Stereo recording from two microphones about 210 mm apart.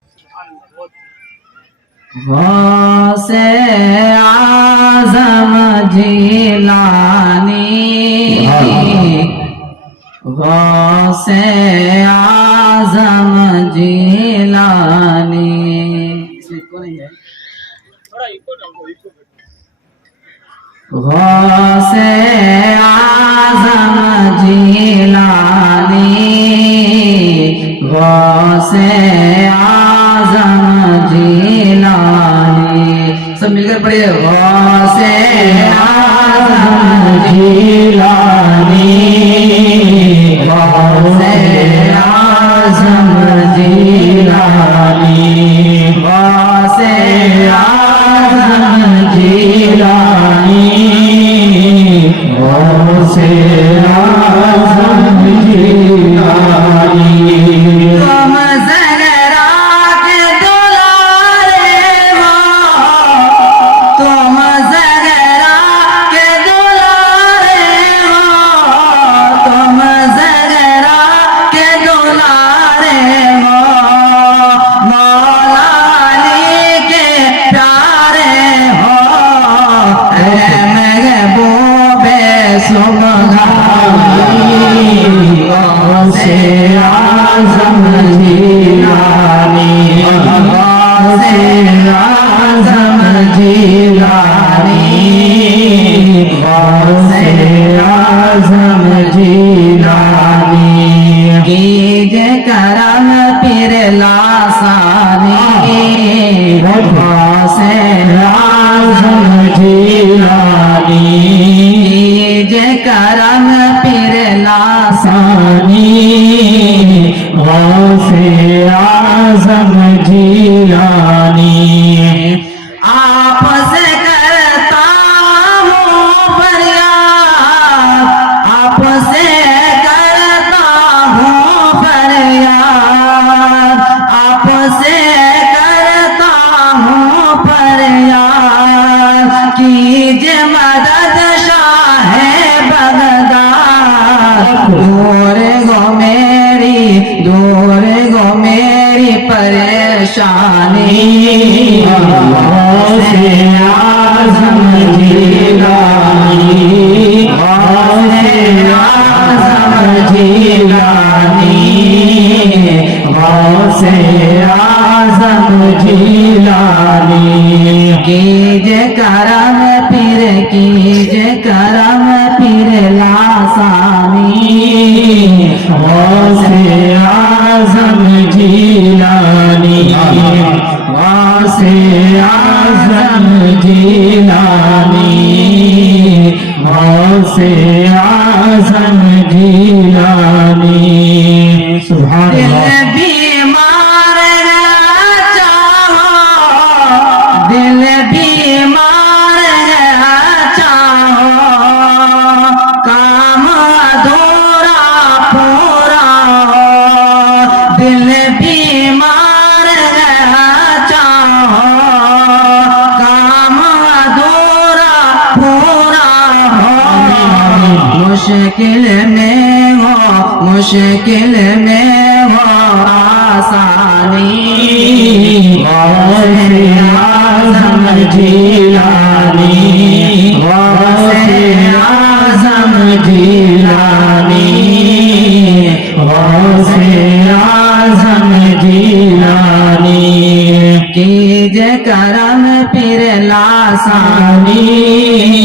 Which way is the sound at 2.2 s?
50° right (ahead or behind).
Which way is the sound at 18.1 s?
20° right (ahead or behind).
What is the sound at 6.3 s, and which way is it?
Music, 50° right (ahead or behind).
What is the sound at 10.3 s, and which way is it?
Mantra, 55° right (ahead or behind).